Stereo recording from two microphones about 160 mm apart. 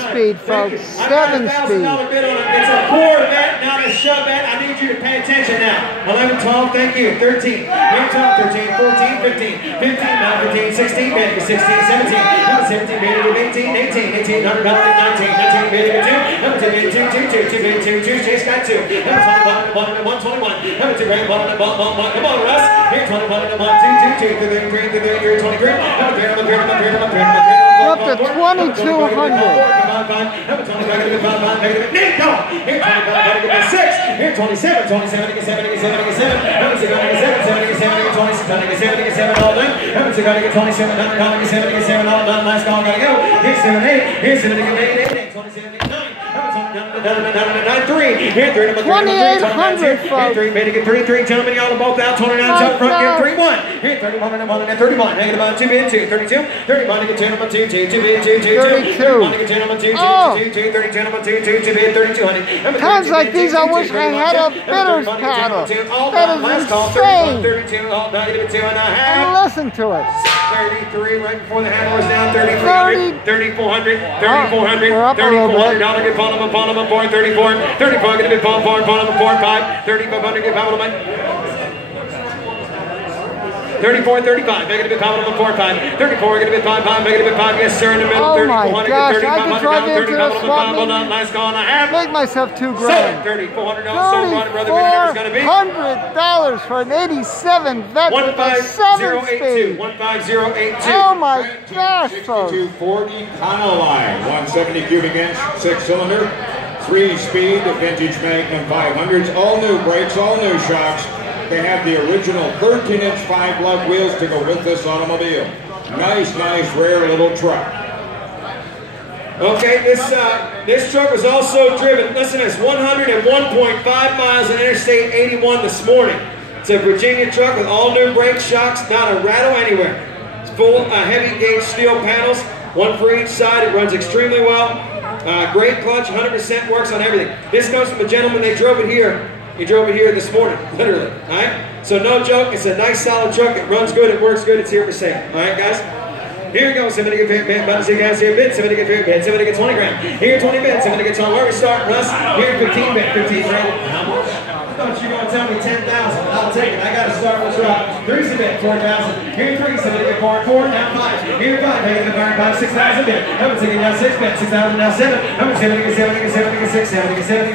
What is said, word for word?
speed, folks. Seven speed. It's a Corvette, not a Chevette. I need you to pay attention now. eleven, twelve, thank you. thirteen, twelve, thirteen, fourteen, fifteen, fifteen, fifteen, sixteen, sixteen, seventeen, seventeen, eighteen, eighteen, eighteen, nineteen, nineteen, two, two, two, two, two, two, two, Chase got two. one twenty-one, come on, Russ. Here, twenty-one, one, two, two, two, three, three, three, you're twenty-three. Up to twenty-two hundred. Six. Here, twenty-seven, twenty-seven, eighty-seven, eighty-seven, eighty-seven, eighty-seven, seventy-seven, twenty-seven, eighty-seven, all done. Haven't got to get twenty-seven, eighty-seven, eighty-seven, all done. Last call, gotta go. Here's seven, eight. Here's seven, eight, eight, twenty-seven, nine. twenty-eight hundred, folks. thirty-three, gentlemen, y'all are both out. twenty-nine, up front, get thirty-one. Here, thirty-one, and thirty-one. Negative on two, bid two, thirty-two. thirty-one, get gentlemen, two, two, two, bid two, two, thirty-two. Gentlemen, two, two, two, thirty, gentlemen, two, two, two, bid thirty-two hundred. Times like these, I wish I had a bidder's paddle. That is insane. And listen to it. thirty-three, right before the handle is down. thirty-three hundred, thirty-four hundred, thirty-four hundred, thirty-four hundred. Now get Paul up, Paul up, Paul thirty-four, thirty-four, get a bit Paul, Paul, Paul up, four, five, thirty-five hundred, get Paul up. thirty-four, thirty-five, make it a bit Paul up, four, five, thirty-four, get a bit five, five, make it a bit five, yes sir, in the middle. Oh my gosh, I could drive into a swap meet, last call and a half. Make myself two grand. thirty-four hundred dollars for an eighty-seven Vectra with a seven speed. one five zero eight two. Oh my gosh, folks. sixty-two forty Econoline, one seventy cubic inch, six cylinder, three speed, vintage Magnum five hundreds, all new brakes, all new shocks. They have the original thirteen inch five lug wheels to go with this automobile. Nice, nice, rare little truck. Okay, this uh, this truck was also driven, listen to this, one hundred one point five miles on Interstate eighty-one this morning. It's a Virginia truck with all new brake shocks, not a rattle anywhere. It's full uh, heavy gauge steel panels, one for each side. It runs extremely well. Uh, great clutch, one hundred percent works on everything. This comes from a gentleman, they drove it here. He drove it here this morning, literally, all right? So no joke, it's a nice solid truck. It runs good, it works good, it's here for sale, all right, guys? Here we go, somebody get bid, buttons, you guys here, bid, somebody get bid, somebody get twenty grand. Here, twenty bids, somebody gets on. Where we start, Russ? Here, fifteen bid, fifteen grand. How much? I thought you were going to tell me ten thousand, but I'll take it. I got to start with truck. Three's a bid, four thousand. Here, three, somebody get four, four, now five. Here, five, make it the five, five, six thousand bid. I'm going to take it now six bid, six thousand, now seven. I'm going to say, seven, seven, seven, six, seven, seven.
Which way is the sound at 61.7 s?
25° left (ahead or behind).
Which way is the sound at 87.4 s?
10° right (ahead or behind).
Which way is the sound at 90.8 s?
10° right (ahead or behind).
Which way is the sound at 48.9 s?
5° right (ahead or behind).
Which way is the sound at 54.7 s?
25° left (ahead or behind).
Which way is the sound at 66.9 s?
5° left (ahead or behind).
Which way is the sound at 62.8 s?
5° right (ahead or behind).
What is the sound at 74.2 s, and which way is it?
A man's voice, centre (ahead or behind).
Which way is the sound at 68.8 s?
25° left (ahead or behind).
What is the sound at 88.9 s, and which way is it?
A man's voice, centre (ahead or behind).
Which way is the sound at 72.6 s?
5° left (ahead or behind).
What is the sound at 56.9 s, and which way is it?
Speech, 30° left (ahead or behind).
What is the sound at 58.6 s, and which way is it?
Speech, 10° right (ahead or behind).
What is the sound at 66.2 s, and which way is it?
A man's voice, 30° left (ahead or behind).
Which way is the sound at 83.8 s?
10° right (ahead or behind).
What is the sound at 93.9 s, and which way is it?
A man's voice, 10° left (ahead or behind).